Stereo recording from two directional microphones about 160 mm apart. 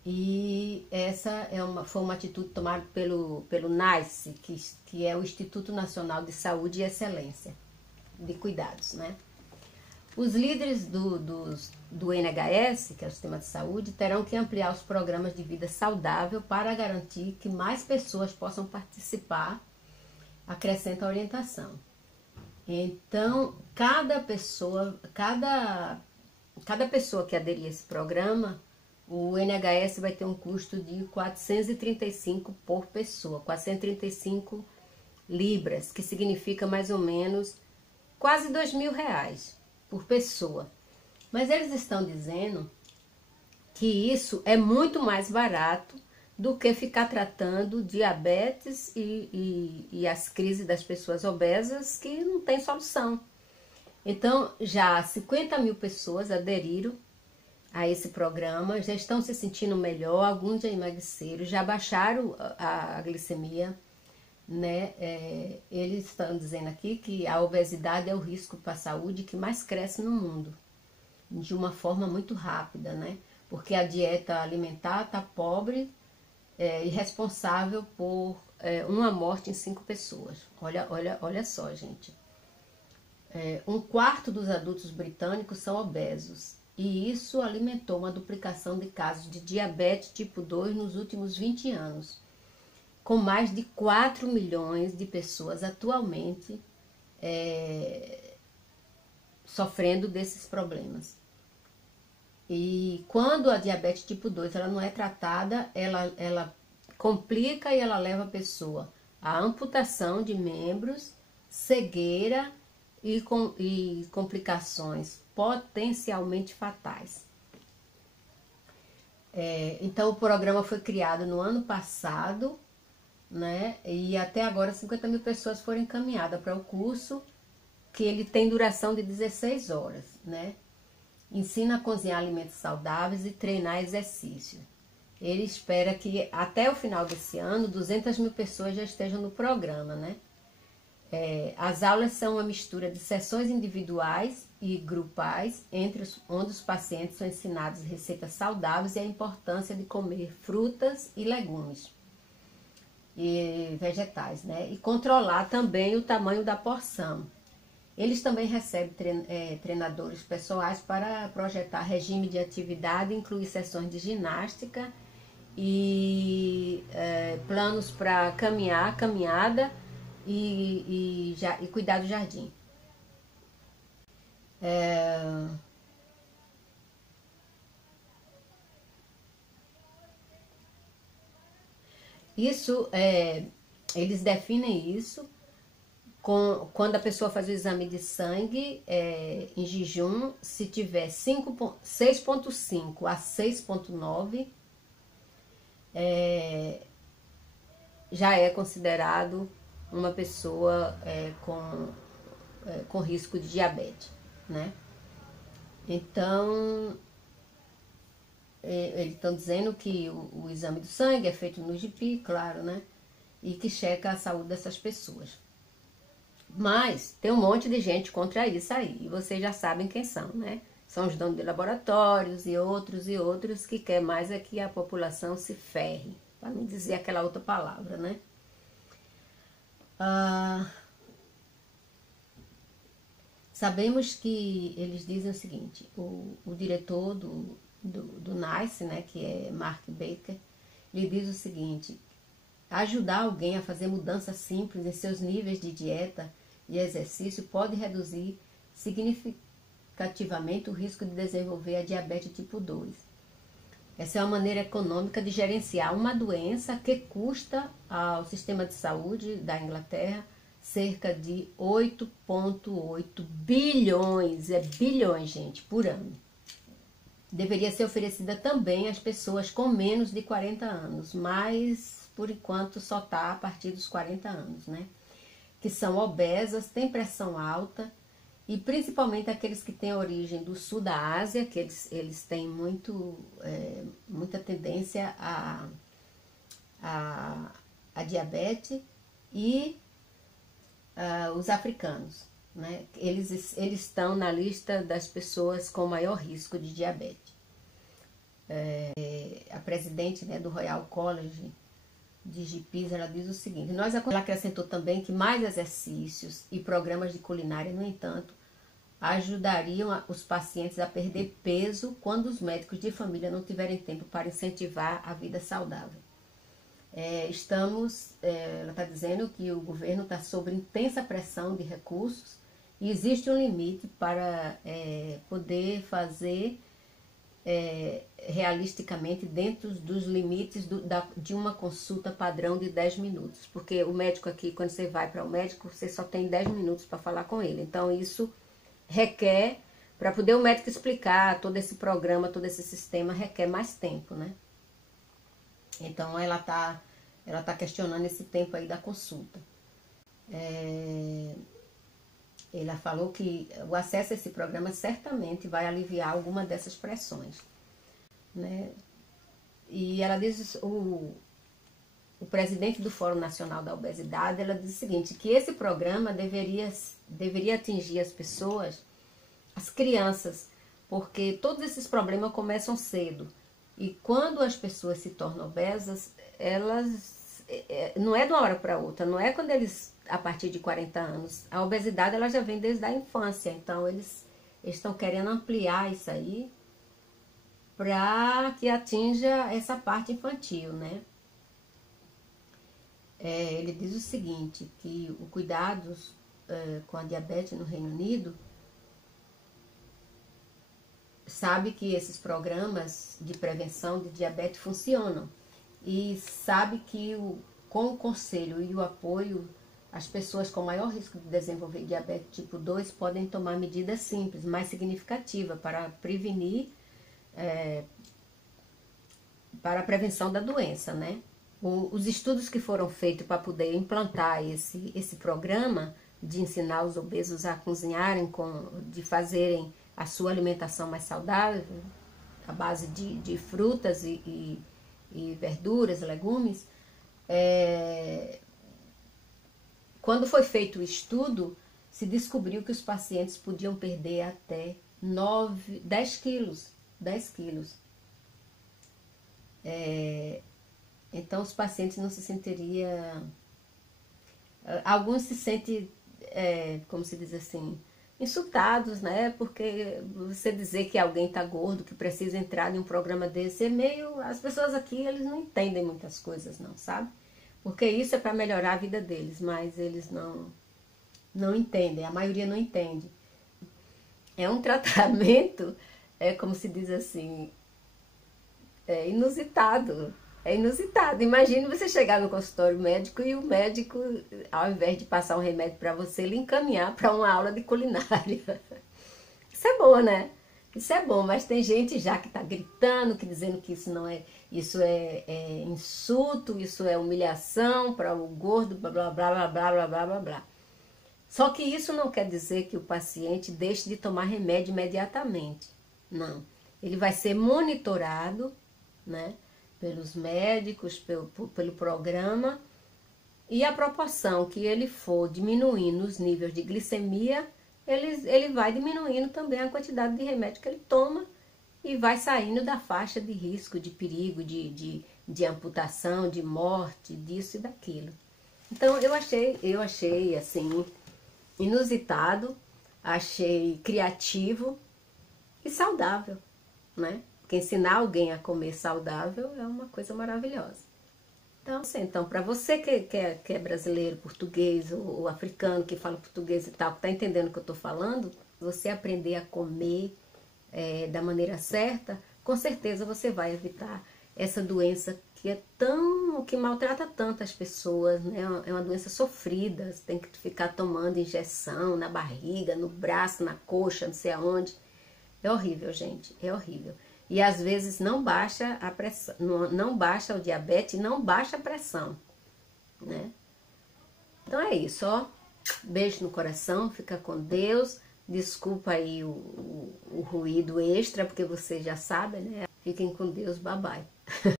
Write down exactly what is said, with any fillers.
E essa é uma, foi uma atitude tomada pelo, pelo NICE, que, que é o Instituto Nacional de Saúde e Excelência de Cuidados, né? Os líderes do, do, do N H S, que é o Sistema de Saúde, terão que ampliar os programas de vida saudável para garantir que mais pessoas possam participar, acrescenta a orientação. Então, cada pessoa, cada, cada pessoa que aderir a esse programa, o N H S vai ter um custo de quatrocentos e trinta e cinco por pessoa, quatrocentos e trinta e cinco libras, que significa mais ou menos quase dois mil reais por pessoa. Mas eles estão dizendo que isso é muito mais barato do que ficar tratando diabetes e, e, e as crises das pessoas obesas, que não tem solução. Então, já cinquenta mil pessoas aderiram a esse programa, já estão se sentindo melhor, alguns já emagreceram, já baixaram a, a glicemia, né? É, eles estão dizendo aqui que a obesidade é o risco para a saúde que mais cresce no mundo, de uma forma muito rápida, né? Porque a dieta alimentar está pobre é, e responsável por é, uma morte em cinco pessoas. Olha, olha, olha só, gente. É, um quarto dos adultos britânicos são obesos. E isso alimentou uma duplicação de casos de diabetes tipo dois nos últimos vinte anos, com mais de quatro milhões de pessoas atualmente é, sofrendo desses problemas. E quando a diabetes tipo dois ela não é tratada, ela, ela complica e ela leva a pessoa à amputação de membros, cegueira e, com, e complicações potencialmente fatais. É, então o programa foi criado no ano passado, né? E até agora cinquenta mil pessoas foram encaminhadas para o curso, que ele tem duração de dezesseis horas, né? Ensina a cozinhar alimentos saudáveis e treinar exercício. Ele espera que até o final desse ano duzentas mil pessoas já estejam no programa, né? É, as aulas são uma mistura de sessões individuais e grupais, entre os, onde os pacientes são ensinados receitas saudáveis e a importância de comer frutas e legumes e vegetais, né? E controlar também o tamanho da porção. Eles também recebem treinadores pessoais para projetar regime de atividade, incluir sessões de ginástica e é, planos para caminhar, caminhada e, e, já, e cuidar do jardim. É... Isso, é... eles definem isso com, quando a pessoa faz o exame de sangue é, em jejum, se tiver seis ponto cinco a seis ponto nove, é, já é considerado uma pessoa é, com, é, com risco de diabetes, né? Então, é, eles estão dizendo que o, o exame do sangue é feito no G P, claro, né? E que checa a saúde dessas pessoas. Mas tem um monte de gente contra isso aí, e vocês já sabem quem são, né? São os donos de laboratórios e outros e outros que quer mais é que a população se ferre, para não dizer aquela outra palavra, né? Ah, sabemos que eles dizem o seguinte, o, o diretor do, do, do NICE, né, que é Mark Baker, ele diz o seguinte: ajudar alguém a fazer mudanças simples em seus níveis de dieta e exercício pode reduzir significativamente o risco de desenvolver a diabetes tipo dois. Essa é uma maneira econômica de gerenciar uma doença que custa ao sistema de saúde da Inglaterra cerca de oito vírgula oito bilhões, é bilhões, gente, por ano. Deveria ser oferecida também às pessoas com menos de quarenta anos, mas por enquanto só está a partir dos quarenta anos, né? Que são obesas, têm pressão alta e principalmente aqueles que têm origem do sul da Ásia, que eles, eles têm muito, é, muita tendência a, a, a diabetes, e a, os africanos, né? Eles, eles estão na lista das pessoas com maior risco de diabetes. É, a presidente, né, do Royal College de G Ps, ela diz o seguinte: nós, ela acrescentou também que mais exercícios e programas de culinária, no entanto, ajudariam os pacientes a perder peso quando os médicos de família não tiverem tempo para incentivar a vida saudável. É, estamos, é, ela está dizendo que o governo está sob intensa pressão de recursos e existe um limite para é, poder fazer é, realisticamente dentro dos limites do, da, de uma consulta padrão de dez minutos. Porque o médico aqui, quando você vai para o médico, você só tem dez minutos para falar com ele. Então isso requer, para poder o médico explicar todo esse programa, todo esse sistema, requer mais tempo, né? Então ela tá, ela tá questionando esse tempo aí da consulta. É, ela falou que o acesso a esse programa certamente vai aliviar alguma dessas pressões, né? E ela diz, o, o presidente do Fórum Nacional da Obesidade, ela diz o seguinte, que esse programa deveria, deveria atingir as pessoas, as crianças, porque todos esses problemas começam cedo. E quando as pessoas se tornam obesas, elas não é de uma hora para outra, não é quando eles, a partir de quarenta anos. A obesidade ela já vem desde a infância, então eles, eles estão querendo ampliar isso aí para que atinja essa parte infantil, né? É, ele diz o seguinte, que o cuidados é, com a diabetes no Reino Unido sabe que esses programas de prevenção de diabetes funcionam e sabe que o, com o conselho e o apoio, as pessoas com maior risco de desenvolver diabetes tipo dois podem tomar medidas simples, mais significativas para prevenir, é, para a prevenção da doença, né? O, os estudos que foram feitos para poder implantar esse, esse programa de ensinar os obesos a cozinharem, com, de fazerem a sua alimentação mais saudável, à base de, de frutas e, e, e verduras, legumes. É, quando foi feito o estudo, se descobriu que os pacientes podiam perder até nove, dez quilos. dez quilos. É, então, os pacientes não se sentiriam... Alguns se sentem, é, como se diz assim, insultados, né? Porque você dizer que alguém está gordo, que precisa entrar em um programa desse, é meio... As pessoas aqui, eles não entendem muitas coisas, não, sabe? Porque isso é para melhorar a vida deles, mas eles não, não entendem, a maioria não entende. É um tratamento, é como se diz assim, é inusitado. É inusitado. Imagine você chegar no consultório médico e o médico, ao invés de passar um remédio para você, lhe encaminhar para uma aula de culinária. Isso é bom, né? Isso é bom, mas tem gente já que está gritando, que dizendo que isso não é, isso é, é insulto, isso é humilhação para o gordo, blá, blá, blá, blá, blá, blá, blá, blá. Só que isso não quer dizer que o paciente deixe de tomar remédio imediatamente. Não. Ele vai ser monitorado, né? Pelos médicos, pelo, pelo programa, e a proporção que ele for diminuindo os níveis de glicemia, ele, ele vai diminuindo também a quantidade de remédio que ele toma e vai saindo da faixa de risco, de perigo, de, de, de amputação, de morte, disso e daquilo. Então eu achei, eu achei assim, inusitado, achei criativo e saudável, né? Porque ensinar alguém a comer saudável é uma coisa maravilhosa. Então, assim, então para você que, que, é, que é brasileiro, português ou, ou africano, que fala português e tal, que está entendendo o que eu estou falando, você aprender a comer é, da maneira certa, com certeza você vai evitar essa doença que é tão, que maltrata tantas pessoas, né? É uma doença sofrida, você tem que ficar tomando injeção na barriga, no braço, na coxa, não sei aonde. É horrível, gente, é horrível. E às vezes não baixa a pressão, não, não baixa o diabetes, não baixa a pressão, né? Então é isso, ó. Beijo no coração, fica com Deus. Desculpa aí o, o, o ruído extra, porque você já sabe, né? Fiquem com Deus, bye bye.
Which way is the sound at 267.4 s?
5° left (ahead or behind).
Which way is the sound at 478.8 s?
5° left (ahead or behind).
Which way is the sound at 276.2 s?
5° left (ahead or behind).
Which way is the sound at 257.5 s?
5° left (ahead or behind).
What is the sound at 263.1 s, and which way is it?
Speech, 5° left (ahead or behind).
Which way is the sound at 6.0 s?
5° left (ahead or behind).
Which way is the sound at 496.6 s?
5° left (ahead or behind).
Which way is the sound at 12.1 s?
10° left (ahead or behind).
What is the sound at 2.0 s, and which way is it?
Speech, 5° left (ahead or behind).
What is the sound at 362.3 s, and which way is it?
Speech, centre (ahead or behind).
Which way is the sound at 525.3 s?
5° left (ahead or behind).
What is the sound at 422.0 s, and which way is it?
Speech, centre (ahead or behind).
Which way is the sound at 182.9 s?
Centre (ahead or behind).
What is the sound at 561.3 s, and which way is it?
A woman's voice, 10° left (ahead or behind).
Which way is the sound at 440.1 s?
5° left (ahead or behind).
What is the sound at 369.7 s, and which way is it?
Speech, 5° left (ahead or behind).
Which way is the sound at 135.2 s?
5° left (ahead or behind).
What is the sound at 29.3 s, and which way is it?
A woman's voice, 5° left (ahead or behind).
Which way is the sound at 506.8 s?
5° left (ahead or behind).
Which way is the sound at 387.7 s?
5° left (ahead or behind).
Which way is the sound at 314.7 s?
5° left (ahead or behind).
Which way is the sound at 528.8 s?
10° left (ahead or behind).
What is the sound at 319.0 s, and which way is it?
Speech, 5° left (ahead or behind).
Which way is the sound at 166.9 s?
10° left (ahead or behind).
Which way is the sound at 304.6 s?
Centre (ahead or behind).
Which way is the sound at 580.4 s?
10° left (ahead or behind).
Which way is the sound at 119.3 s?
5° left (ahead or behind).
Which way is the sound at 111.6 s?
5° left (ahead or behind).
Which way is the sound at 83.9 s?
5° left (ahead or behind).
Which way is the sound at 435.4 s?
5° left (ahead or behind).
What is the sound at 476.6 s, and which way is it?
A woman's voice, 10° left (ahead or behind).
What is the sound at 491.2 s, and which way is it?
Speech, 5° left (ahead or behind).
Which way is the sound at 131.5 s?
5° left (ahead or behind).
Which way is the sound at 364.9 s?
5° left (ahead or behind).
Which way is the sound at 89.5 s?
5° left (ahead or behind).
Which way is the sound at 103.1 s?
5° left (ahead or behind).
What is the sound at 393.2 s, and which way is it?
Speech, 5° left (ahead or behind).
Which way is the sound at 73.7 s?
5° left (ahead or behind).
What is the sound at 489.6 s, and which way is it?
Speech, 5° left (ahead or behind).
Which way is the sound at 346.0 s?
5° left (ahead or behind).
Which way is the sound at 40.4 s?
15° left (ahead or behind).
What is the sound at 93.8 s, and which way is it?
Speech, 5° left (ahead or behind).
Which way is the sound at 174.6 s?
5° left (ahead or behind).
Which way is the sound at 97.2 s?
5° left (ahead or behind).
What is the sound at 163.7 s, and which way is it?
Speech, 5° left (ahead or behind).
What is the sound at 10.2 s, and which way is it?
Speech, 25° left (ahead or behind).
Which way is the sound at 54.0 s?
5° left (ahead or behind).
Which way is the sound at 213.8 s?
Centre (ahead or behind).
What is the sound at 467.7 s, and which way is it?
A woman's voice, 5° left (ahead or behind).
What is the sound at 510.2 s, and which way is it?
Speech, 5° left (ahead or behind).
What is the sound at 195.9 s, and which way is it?
A woman's voice, 5° left (ahead or behind).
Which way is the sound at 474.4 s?
5° left (ahead or behind).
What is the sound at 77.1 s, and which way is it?
Speech, 5° left (ahead or behind).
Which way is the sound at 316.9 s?
5° left (ahead or behind).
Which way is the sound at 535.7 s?
10° left (ahead or behind).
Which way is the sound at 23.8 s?
5° left (ahead or behind).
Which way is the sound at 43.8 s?
5° left (ahead or behind).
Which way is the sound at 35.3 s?
5° left (ahead or behind).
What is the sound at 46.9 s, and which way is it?
Speech, 5° left (ahead or behind).